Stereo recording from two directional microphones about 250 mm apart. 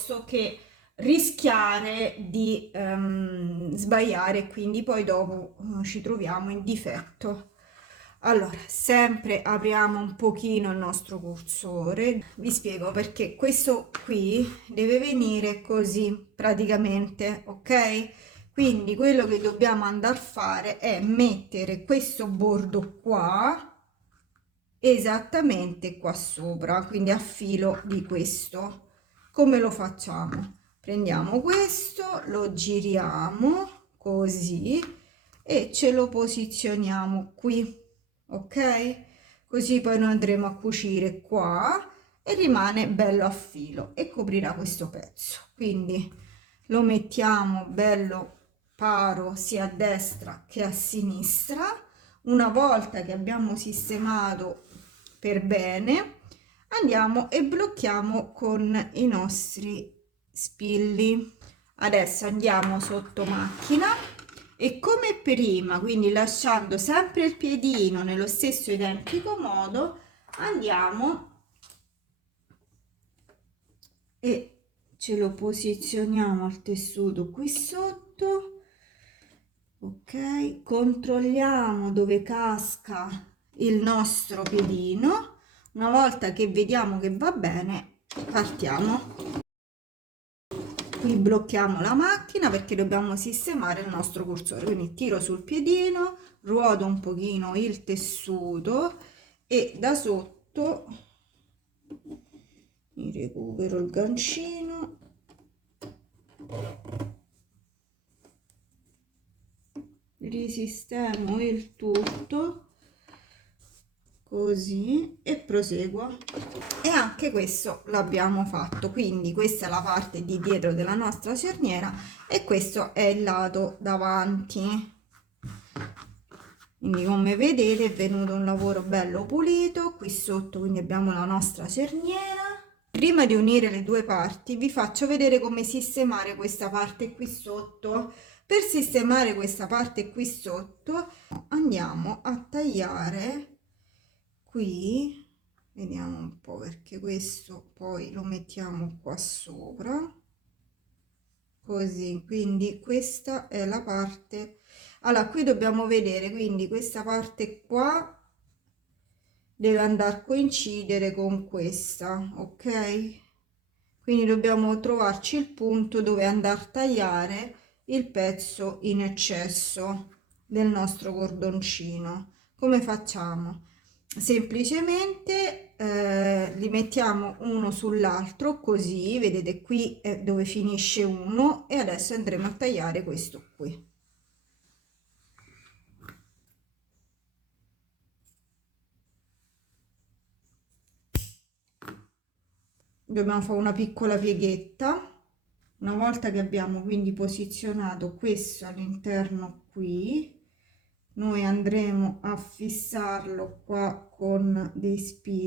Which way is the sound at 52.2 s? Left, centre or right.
Right.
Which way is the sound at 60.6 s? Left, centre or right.
Right.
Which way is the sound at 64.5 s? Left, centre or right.
Right.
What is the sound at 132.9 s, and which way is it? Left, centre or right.
Speech, right.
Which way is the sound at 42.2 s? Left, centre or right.
Right.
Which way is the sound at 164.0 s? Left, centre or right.
Right.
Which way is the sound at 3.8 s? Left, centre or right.
Right.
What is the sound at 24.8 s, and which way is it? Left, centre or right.
A woman's voice, right.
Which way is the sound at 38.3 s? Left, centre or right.
Right.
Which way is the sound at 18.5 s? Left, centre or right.
Right.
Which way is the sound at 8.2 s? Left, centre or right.
Right.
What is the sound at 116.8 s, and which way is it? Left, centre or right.
Speech, right.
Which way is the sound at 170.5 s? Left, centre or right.
Right.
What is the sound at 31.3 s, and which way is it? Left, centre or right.
A woman's voice, right.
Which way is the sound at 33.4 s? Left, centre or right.
Right.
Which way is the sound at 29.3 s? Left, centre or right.
Right.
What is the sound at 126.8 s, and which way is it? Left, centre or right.
Speech, right.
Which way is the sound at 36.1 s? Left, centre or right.
Right.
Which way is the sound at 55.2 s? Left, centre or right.
Right.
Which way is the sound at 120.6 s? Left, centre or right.
Right.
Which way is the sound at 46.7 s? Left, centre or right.
Right.